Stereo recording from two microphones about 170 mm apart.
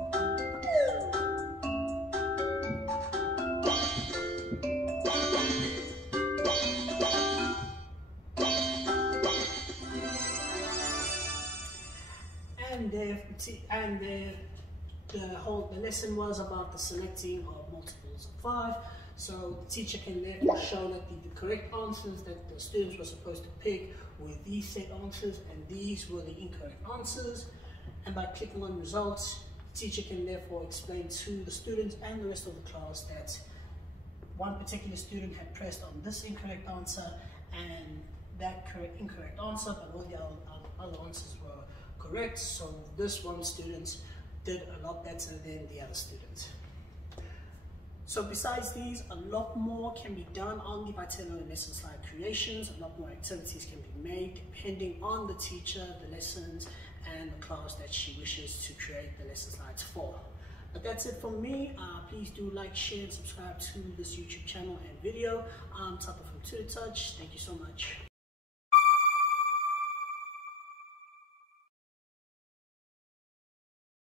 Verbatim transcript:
And the and the the whole the lesson was about the selecting of multiples of five. So the teacher can therefore show that the, the correct answers that the students were supposed to pick were these set answers, and these were the incorrect answers. And by clicking on results, the teacher can therefore explain to the students and the rest of the class that one particular student had pressed on this incorrect answer and that correct incorrect answer, but all the other, other answers were correct. So this one student did a lot better than the other student. So besides these, a lot more can be done on the Vitello and lesson slide creations. A lot more activities can be made depending on the teacher, the lessons, and the class that she wishes to create the lesson slides for. But that's it from me. Uh, please do like, share, and subscribe to this YouTube channel and video. I'm Tato from TutorTouch. Thank you so much.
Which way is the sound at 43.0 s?
20° left (ahead or behind).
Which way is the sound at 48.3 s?
15° left (ahead or behind).